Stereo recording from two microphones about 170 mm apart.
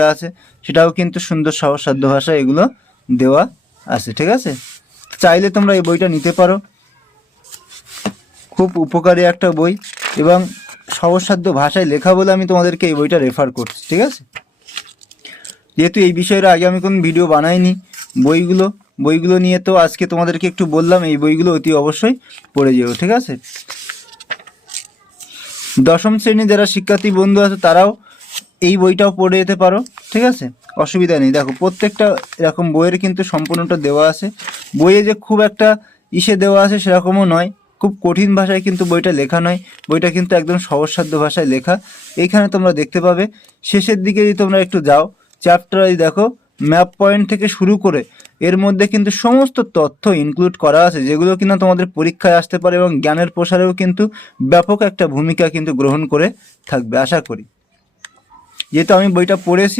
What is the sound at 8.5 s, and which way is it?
Speech, centre (ahead or behind).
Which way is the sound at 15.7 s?
10° left (ahead or behind).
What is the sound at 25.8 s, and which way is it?
Speech, 10° left (ahead or behind).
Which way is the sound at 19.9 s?
5° left (ahead or behind).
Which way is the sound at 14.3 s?
40° right (ahead or behind).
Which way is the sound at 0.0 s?
10° left (ahead or behind).